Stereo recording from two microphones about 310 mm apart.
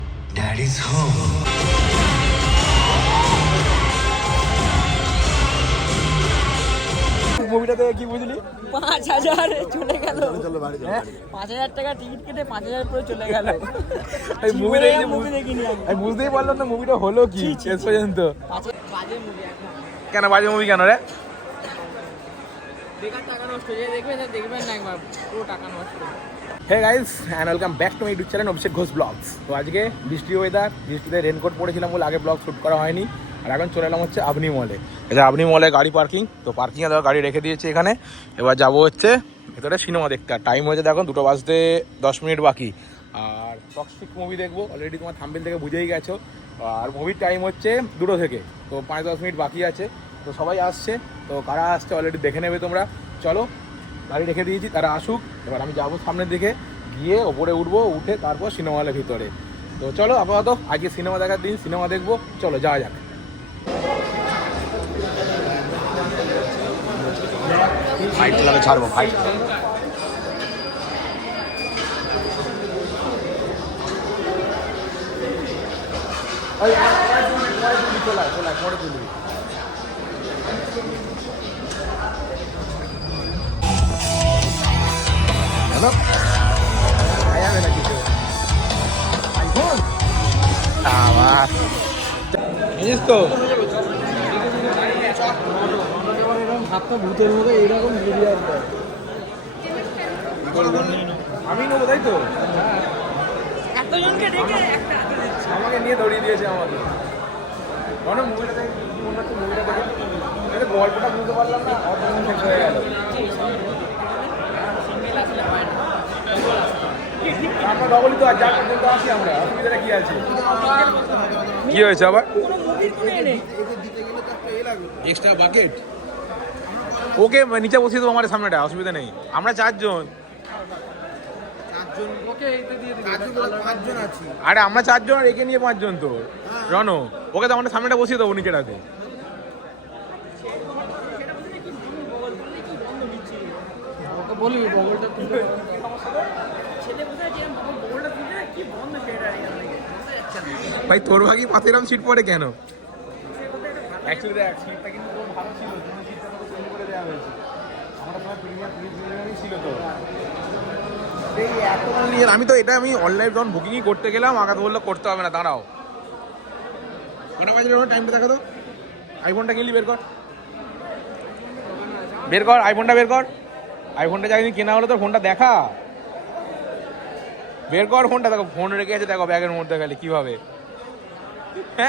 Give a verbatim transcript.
Daddy's home. মুভিটাতে কি বুঝলি পাঁচ হাজার চলে গেল পাঁচ হাজার টাকা টিকিট কেটে পাঁচ হাজার করে চলে গেল এই মুভিটা মুভি দেখিনি আমি বুঝতেই পারলাম না মুভিটা হলো কি শেষ পর্যন্ত বাজে মুভি কেন বাজে মুভি কেন রে বেকার টাকা নষ্ট হয়ে দেখবে স্যার দেখবেন না একবার পুরো টাকা নষ্ট hey guys and welcome back to my YouTube channel Abhishek Ghosh blogs. তো আজকে বৃষ্টি ওয়েদার বৃষ্টিতে রেনকোট পরেছিলাম বলে আগে ব্লগ শ্যুট করা হয়নি আর এখন চলে এলাম হচ্ছে আবনি মলে। এটা আবনি মলে গাড়ি পার্কিং তো পার্কিংয়ে দেওয়া গাড়ি রেখে দিয়েছে এখানে। এবার যাবো হচ্ছে ভেতরে সিনেমা দেখতে আর টাইম হয়েছে দেখুন দুটো বাজতে দশ মিনিট বাকি আর টক্সিক মুভি দেখবো অলরেডি তোমার থাম্বনেল থেকে বুঝেই গেছো আর মুভির টাইম হচ্ছে দুটো থেকে তো পাঁচ দশ মিনিট বাকি আছে তো সবাই আসছে তো কারা আসছে অলরেডি দেখে নেবে তোমরা। চলো গাড়ি রেখে দিয়েছি তারা আসুক এবার আমি যাবো সামনের দিকে গিয়ে ওপরে উঠবো উঠে তারপর সিনেমা হলের ভিতরে। তো চলো আপাতত আজকে সিনেমা দেখার দিন সিনেমা দেখবো চলো যাওয়া যাক। ফাইট ক্লাবে ছাড়বো ফাইট চলা চলা পরে তুলবি হ্যালো আয়া না কিছু আইফোন আবার জিনিস তো হাতটা ভূতের মতো এইরকম ভিডিও আমি নেবো তাই তো এতজনকে ডেকে একটা আমাকে নিয়ে দৌড়িয়ে দিয়েছে আমাকে অনেক মুভিটা দেখে মনে হচ্ছে মুভিটা দেখে গল্পটা বুঝতে পারলাম না অর্ধেক শেষ হয়ে গেল আমরা ডবলই তো আর যা পর্যন্ত আসি আমরা অসুবিধাটা কি আছে কি হয়েছে আবার এক্সট্রা বাকেট ওকে নিচে বসিয়ে দেবো আমার সামনেটা অসুবিধা নেই আমরা চারজন আরে আমরা চারজন আর একে নিয়ে পাঁচজন তো রনো ওকে তো আমাদের সামনেটা বসিয়ে দেবো নিচেটাতে ভাই তোর ভাগই পাশে এরকম সিট পড়ে কেন অ্যাকচুয়ালি দেখ সিটটা কিন্তু ভালো ছিল সিটটা তো চেঞ্জ করে দেওয়া হয়েছে আমার সময় প্রিমিয়ার প্রিমিয়ারই ছিল তো এই এত নিয়ে আমি তো এটা আমি অনলাইন যখন বুকিংই করতে গেলাম আগে তো বললো করতে হবে না দাঁড়াও কটা বাজে টাইমটা দেখো তো আইফোনটা গেলি বের কর বের কর আইফোনটা বের কর আইফোনটা যা কেনা হলো তো ফোনটা দেখা বের কর ফোনটা দেখো ফোন রেখে আছে দেখো ব্যাগের মধ্যে খালি কিভাবে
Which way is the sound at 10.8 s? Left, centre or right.
Centre.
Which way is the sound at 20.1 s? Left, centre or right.
Centre.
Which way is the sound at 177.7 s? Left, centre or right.
Centre.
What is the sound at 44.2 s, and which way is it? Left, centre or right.
Speech, centre.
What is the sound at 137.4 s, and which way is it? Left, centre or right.
A man's voice, centre.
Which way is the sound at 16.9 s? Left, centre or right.
Centre.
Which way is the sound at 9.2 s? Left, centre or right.
Centre.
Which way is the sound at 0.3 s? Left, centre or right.
Centre.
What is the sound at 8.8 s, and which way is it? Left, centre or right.
A man's voice, centre.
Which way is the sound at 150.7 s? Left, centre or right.
Centre.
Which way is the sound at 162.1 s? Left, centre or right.
Centre.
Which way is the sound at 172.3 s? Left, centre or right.
Centre.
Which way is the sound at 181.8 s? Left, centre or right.
Centre.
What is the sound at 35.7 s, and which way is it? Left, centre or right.
A man's voice, left.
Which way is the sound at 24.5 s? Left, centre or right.
Left.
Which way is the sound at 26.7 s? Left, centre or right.
Centre.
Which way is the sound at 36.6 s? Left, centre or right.
Centre.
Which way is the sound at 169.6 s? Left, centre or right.
Centre.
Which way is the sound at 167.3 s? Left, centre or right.
Right.